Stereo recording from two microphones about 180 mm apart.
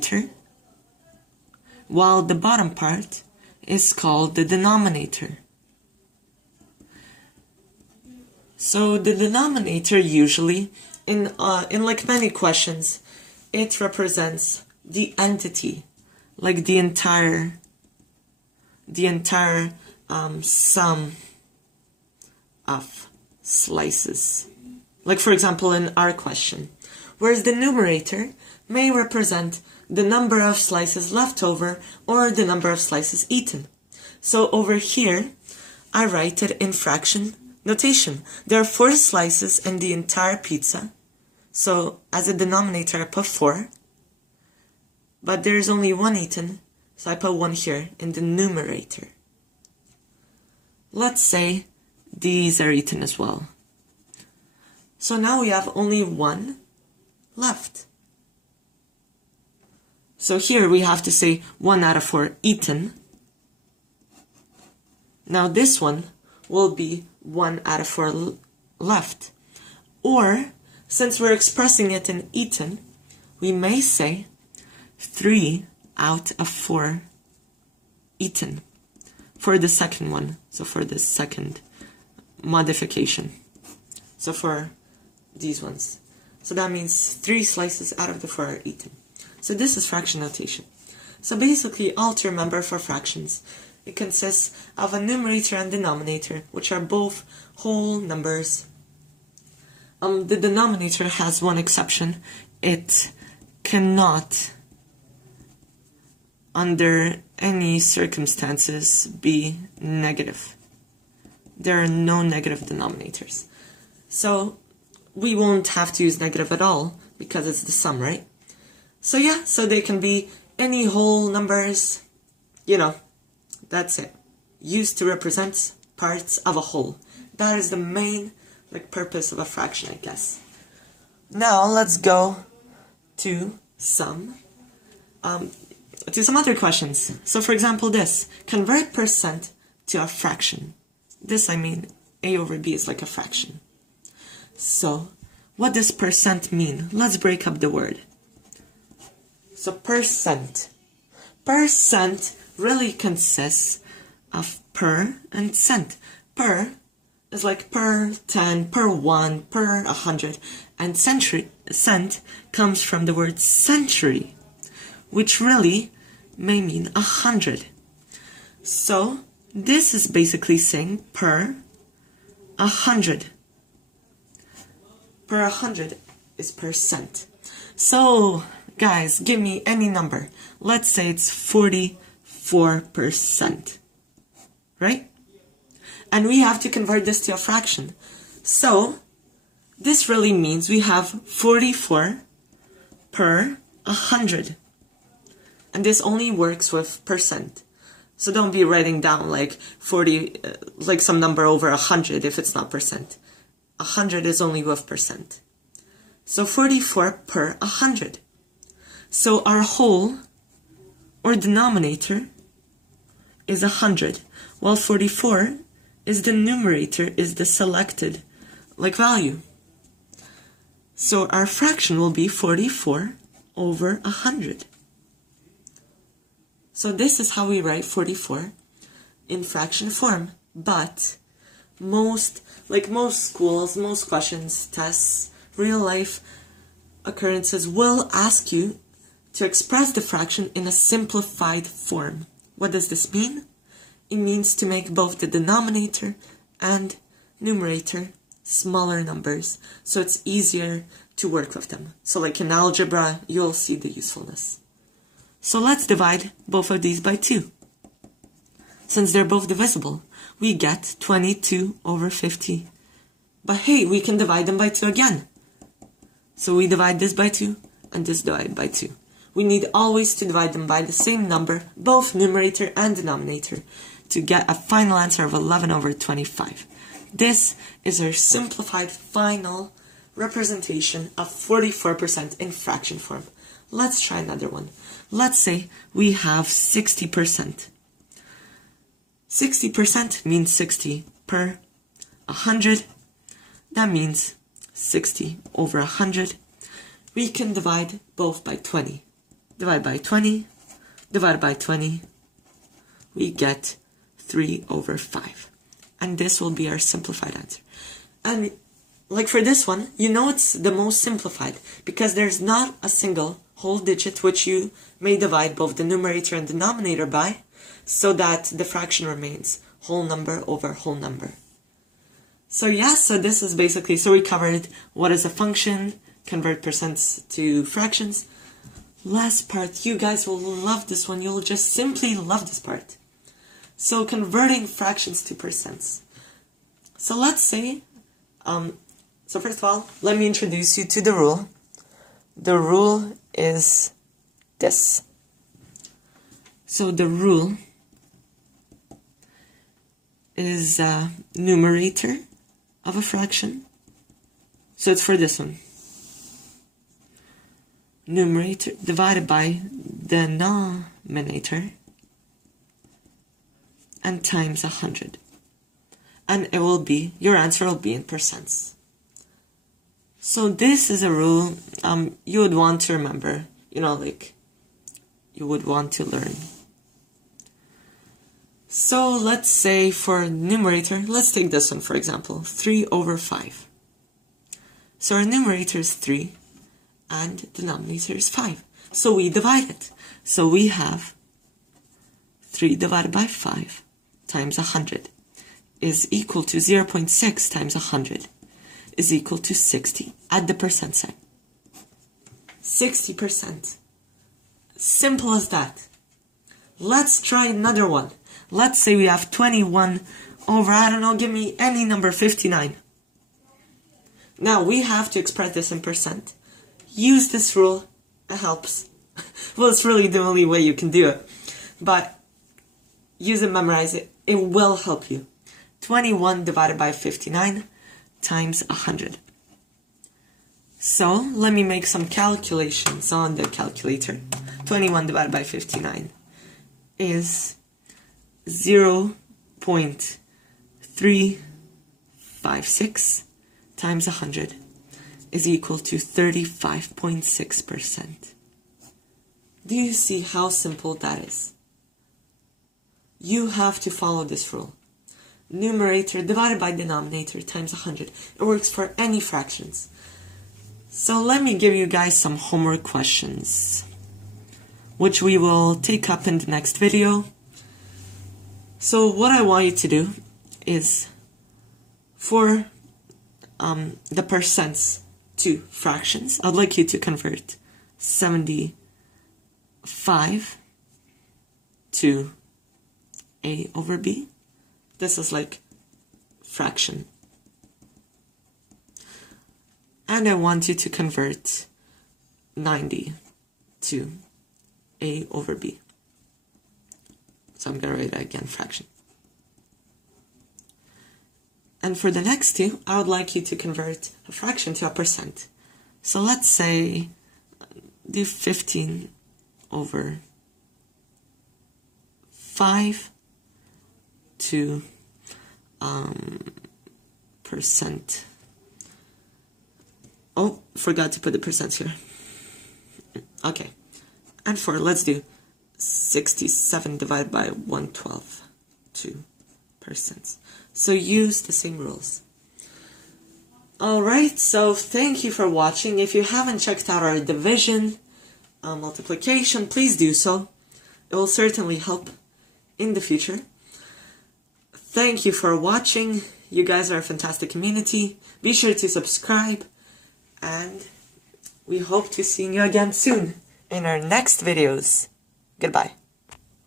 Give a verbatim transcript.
while the bottom part is called the denominator. So the denominator usually, in, uh, in like many questions, it represents the entity, like the entire, the entire um, sum of slices. Like for example in our question. Whereas the numerator may represent the number of slices left over or the number of slices eaten. So over here, I write it in fraction notation. There are four slices in the entire pizza. So as a denominator, I put four. But there is only one eaten, so I put one here in the numerator. Let's say these are eaten as well. So now we have only one left. So here we have to say one out of four eaten. Now this one will be one out of four left. Or, since we're expressing it in eaten, we may say three out of four eaten for the second one. So for the second modification. So for these ones. So that means three slices out of the four are eaten. So this is fraction notation. So basically, all to remember for fractions, it consists of a numerator and denominator, which are both whole numbers. Um, the denominator has one exception. It cannot, under any circumstances, be negative. There are no negative denominators. So we won't have to use negative at all because it's the sum, right? So yeah, so they can be any whole numbers, you know, that's it. Used to represent parts of a whole. That is the main like purpose of a fraction, I guess. Now let's go to some um, to some other questions. So for example this, convert percent to a fraction. This I mean A over B is like a fraction. So what does percent mean? Let's break up the word. So percent. Percent really consists of per and cent. Per is like per ten, per one, per a hundred. And century, cent comes from the word century, which really may mean a hundred. So this is basically saying per a hundred. Per a hundred is percent. So guys, give me any number. Let's say it's forty-four percent, right? And we have to convert this to a fraction. So this really means we have forty-four per one hundred. And this only works with percent. So don't be writing down like forty, uh, like some number over one hundred if it's not percent. one hundred is only with percent. So forty-four per one hundred. So our whole, or denominator, is one hundred, while forty-four is the numerator, is the selected, like, value. So our fraction will be forty-four over one hundred. So this is how we write forty-four in fraction form. But most, like most schools, most questions, tests, real life occurrences will ask you to express the fraction in a simplified form. What does this mean? It means to make both the denominator and numerator smaller numbers, so it's easier to work with them. So like in algebra, you'll see the usefulness. So let's divide both of these by two. Since they're both divisible, we get twenty-two over fifty. But hey, we can divide them by two again. So we divide this by two, and this divide by two. We need always to divide them by the same number, both numerator and denominator, to get a final answer of eleven over twenty-five. This is our simplified final representation of forty-four percent in fraction form. Let's try another one. Let's say we have sixty percent. sixty percent means sixty per one hundred. That means sixty over one hundred. We can divide both by twenty. Divide by twenty, divide by twenty. We get three over five. And this will be our simplified answer. And like for this one, you know it's the most simplified because there's not a single whole digit which you may divide both the numerator and denominator by, so that the fraction remains whole number over whole number. So yeah, so this is basically, so we covered what is a function, convert percents to fractions. Last part, you guys will love this one, you'll just simply love this part. So converting fractions to percents. So let's say, um, so first of all, let me introduce you to the rule. The rule is this. So the rule is a numerator of a fraction. So it's for this one. Numerator divided by denominator and times one hundred. And it will be, your answer will be in percents. So this is a rule um, you would want to remember, you know, like, you would want to learn. So let's say for numerator, let's take this one for example, three over five. So our numerator is three and denominator is five. So we divide it. So we have three divided by five times one hundred is equal to zero point six times one hundred is equal to sixty. Add the percent sign. sixty percent. Simple as that. Let's try another one. Let's say we have twenty-one over, I don't know, give me any number, fifty-nine. Now we have to express this in percent. Use this rule, it helps. Well, it's really the only way you can do it. But use it, memorize it, it will help you. twenty-one divided by fifty-nine times one hundred. So let me make some calculations on the calculator. twenty-one divided by fifty-nine is zero point three five six times one hundred is equal to thirty-five point six percent. Do you see how simple that is? You have to follow this rule. Numerator divided by denominator times one hundred. It works for any fractions. So let me give you guys some homework questions, which we will take up in the next video. So what I want you to do is, for um, the percents to fractions, I'd like you to convert seventy-five to A over B. This is like fraction. And I want you to convert ninety to A over B. So I'm going to write that again, fraction. And for the next two, I would like you to convert a fraction to a percent. So let's say, do fifteen over five to um, percent. Oh, forgot to put the percents here. Okay. And for, let's do sixty-seven divided by one hundred twelve to percents. So use the same rules. Alright, so thank you for watching. If you haven't checked out our division, uh, multiplication, please do so. It will certainly help in the future. Thank you for watching. You guys are a fantastic community. Be sure to subscribe. And we hope to see you again soon in our next videos. Goodbye.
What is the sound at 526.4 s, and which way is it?
Speech, 25° right (ahead or behind).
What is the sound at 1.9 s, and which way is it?
Speech, 45° right (ahead or behind).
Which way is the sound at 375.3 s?
40° right (ahead or behind).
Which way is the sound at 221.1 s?
35° right (ahead or behind).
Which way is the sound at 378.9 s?
35° right (ahead or behind).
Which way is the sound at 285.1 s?
35° right (ahead or behind).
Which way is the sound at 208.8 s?
25° right (ahead or behind).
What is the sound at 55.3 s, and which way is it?
Speech, 25° right (ahead or behind).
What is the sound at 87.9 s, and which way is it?
Speech, 25° right (ahead or behind).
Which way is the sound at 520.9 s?
35° right (ahead or behind).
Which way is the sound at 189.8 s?
30° right (ahead or behind).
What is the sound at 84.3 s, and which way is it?
Speech, 25° right (ahead or behind).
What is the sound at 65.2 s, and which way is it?
Speech, 40° right (ahead or behind).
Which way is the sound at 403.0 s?
25° right (ahead or behind).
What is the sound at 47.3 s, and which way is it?
Speech, 15° right (ahead or behind).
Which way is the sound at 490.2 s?
40° right (ahead or behind).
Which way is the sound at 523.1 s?
30° right (ahead or behind).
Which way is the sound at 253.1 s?
20° right (ahead or behind).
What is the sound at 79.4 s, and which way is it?
Speech, 45° right (ahead or behind).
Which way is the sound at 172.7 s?
45° right (ahead or behind).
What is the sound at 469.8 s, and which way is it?
Speech, 40° right (ahead or behind).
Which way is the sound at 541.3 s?
20° right (ahead or behind).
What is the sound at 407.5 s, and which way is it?
Speech, 30° right (ahead or behind).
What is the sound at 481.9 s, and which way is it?
Speech, 45° right (ahead or behind).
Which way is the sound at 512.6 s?
40° right (ahead or behind).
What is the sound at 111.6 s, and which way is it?
Speech, 40° right (ahead or behind).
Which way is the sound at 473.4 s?
40° right (ahead or behind).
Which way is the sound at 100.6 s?
30° right (ahead or behind).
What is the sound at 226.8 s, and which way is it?
Speech, 30° right (ahead or behind).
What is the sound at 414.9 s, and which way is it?
Speech, 35° right (ahead or behind).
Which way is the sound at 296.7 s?
40° right (ahead or behind).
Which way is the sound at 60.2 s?
30° right (ahead or behind).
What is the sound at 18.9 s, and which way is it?
Speech, 40° right (ahead or behind).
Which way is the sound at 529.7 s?
30° right (ahead or behind).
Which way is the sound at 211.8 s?
25° right (ahead or behind).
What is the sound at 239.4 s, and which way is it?
Speech, 25° right (ahead or behind).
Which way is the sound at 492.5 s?
40° right (ahead or behind).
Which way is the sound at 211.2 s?
40° right (ahead or behind).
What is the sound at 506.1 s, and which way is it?
Speech, 40° right (ahead or behind).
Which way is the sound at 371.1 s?
45° right (ahead or behind).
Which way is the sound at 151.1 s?
20° right (ahead or behind).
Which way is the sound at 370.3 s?
40° right (ahead or behind).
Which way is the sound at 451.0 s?
30° right (ahead or behind).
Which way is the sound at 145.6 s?
45° right (ahead or behind).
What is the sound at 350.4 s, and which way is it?
Speech, 45° right (ahead or behind).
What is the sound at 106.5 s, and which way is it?
Speech, 40° right (ahead or behind).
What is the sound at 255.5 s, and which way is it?
Speech, 35° right (ahead or behind).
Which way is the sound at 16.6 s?
40° right (ahead or behind).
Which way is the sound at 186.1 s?
35° right (ahead or behind).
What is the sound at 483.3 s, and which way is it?
Speech, 40° right (ahead or behind).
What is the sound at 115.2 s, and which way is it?
Speech, 25° right (ahead or behind).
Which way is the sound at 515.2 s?
40° right (ahead or behind).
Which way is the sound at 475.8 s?
35° right (ahead or behind).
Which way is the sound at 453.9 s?
20° right (ahead or behind).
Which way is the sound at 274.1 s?
40° right (ahead or behind).